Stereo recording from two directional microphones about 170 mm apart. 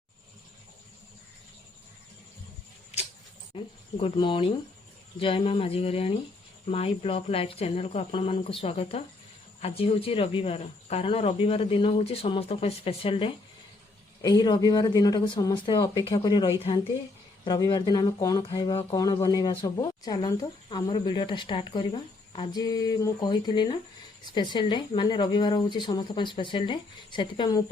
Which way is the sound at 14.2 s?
25° left (ahead or behind).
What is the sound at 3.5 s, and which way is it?
Speech, 30° left (ahead or behind).